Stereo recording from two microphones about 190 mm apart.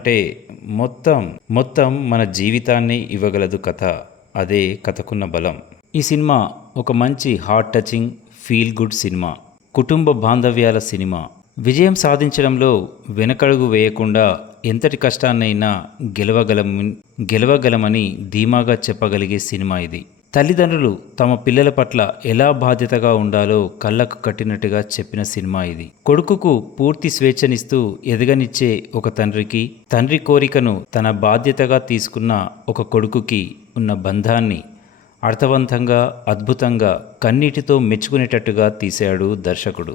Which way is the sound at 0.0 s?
50° left (ahead or behind).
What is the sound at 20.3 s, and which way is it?
A man's voice, 45° left (ahead or behind).